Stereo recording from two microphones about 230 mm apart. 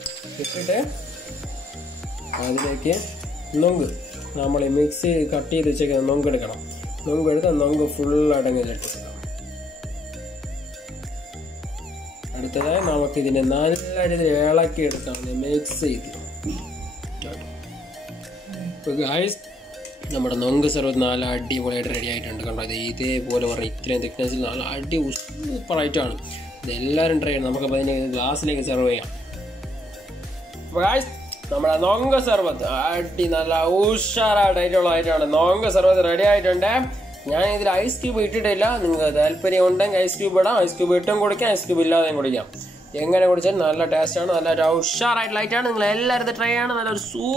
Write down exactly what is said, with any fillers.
ഇട്ടിട്ട് അതിലേക്ക് നൊങ്ക് നമ്മൾ മിക്സ് ചെയ്ത് കട്ട് ചെയ്ത് വെച്ചേക്കുന്ന നൊങ്ക് എടുക്കണം. നൊങ്ക് എടുത്ത് നൊങ്ക് ഫുൾ അടങ്ങി ഇട്ടെടുക്കാം. അടുത്തതായി നമുക്കിതിനെ നല്ല രീതിയിൽ ഇളക്കി എടുക്കാം, മിക്സ് ചെയ്ത്. ഇപ്പോൾ ഗൈസ് നമ്മുടെ നൊങ്ക് സർവത്ത് നല്ല അടിപൊളിയായിട്ട് റെഡി ആയിട്ടുണ്ട്. കണ്ടോ, ഇത് ഇതേപോലെ പറഞ്ഞാൽ ഇത്രയും തിക്നെസ്സിൽ നല്ല അടി സൂപ്പറായിട്ടാണ്. ഇതെല്ലാവരും ട്രൈ ചെയ്യണം. നമുക്കപ്പോൾ അതിനെ ഗ്ലാസ്സിലേക്ക് സെർവ് ചെയ്യാം. അപ്പോൾ ഗൈസ് നമ്മുടെ നൊങ്ക് സർവത്ത് അടി നല്ല ഉഷാറായിട്ടുള്ളതായിട്ടാണ് നൊങ്ക് സർവത്ത് റെഡി ആയിട്ടുണ്ട്. ഞാൻ ഇതിൽ ഐസ് ക്യൂബ് ഇട്ടിട്ടില്ല. നിങ്ങൾക്ക് താല്പര്യം ഉണ്ടെങ്കിൽ ഐസ് ക്യൂബ് ഇടാം. ഐസ് ക്യൂബ് ഇട്ടും കുടിക്കാം, ഐസ് ക്യൂബ് ഇല്ലാതെയും കുടിക്കാം. എങ്ങനെ കുടിച്ചാൽ നല്ല ടേസ്റ്റാണ്, നല്ല ഉഷാറായിട്ടുള്ളതായിട്ടാണ്. നിങ്ങൾ എല്ലാവരും ട്രൈ ചെയ്യണം. നല്ലൊരു സൂ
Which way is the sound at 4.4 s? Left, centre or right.
Left.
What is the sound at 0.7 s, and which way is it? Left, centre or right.
Speech, left.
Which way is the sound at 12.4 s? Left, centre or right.
Left.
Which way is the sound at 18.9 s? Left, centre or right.
Left.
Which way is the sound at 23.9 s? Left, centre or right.
Left.